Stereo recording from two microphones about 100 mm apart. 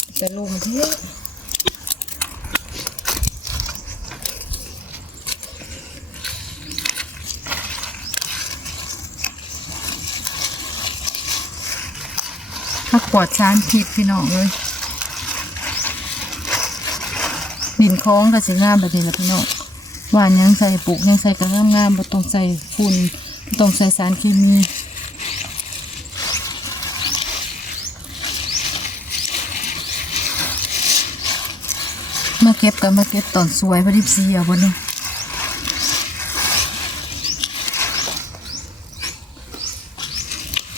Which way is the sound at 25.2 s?
90° left.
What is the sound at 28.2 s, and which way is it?
Mechanisms, 65° left (ahead or behind).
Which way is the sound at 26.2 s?
40° left (ahead or behind).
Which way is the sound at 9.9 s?
50° left (ahead or behind).